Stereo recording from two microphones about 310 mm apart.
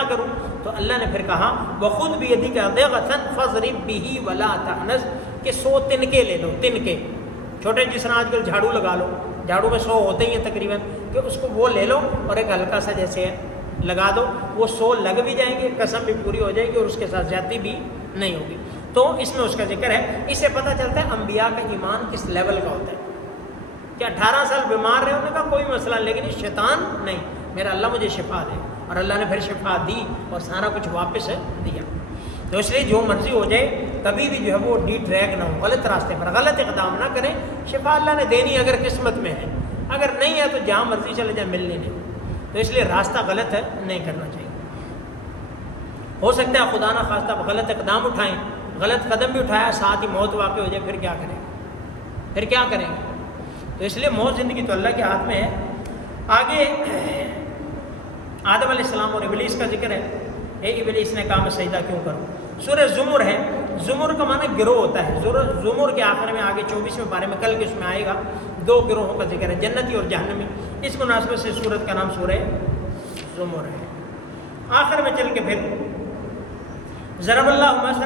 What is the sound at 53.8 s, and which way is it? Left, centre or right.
A man's voice, centre.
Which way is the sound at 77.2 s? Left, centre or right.
Centre.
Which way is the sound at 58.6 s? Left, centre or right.
Centre.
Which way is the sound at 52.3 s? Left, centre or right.
Centre.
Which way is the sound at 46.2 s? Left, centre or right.
Centre.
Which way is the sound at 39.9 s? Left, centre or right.
Centre.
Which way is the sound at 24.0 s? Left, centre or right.
Centre.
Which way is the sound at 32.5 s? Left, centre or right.
Centre.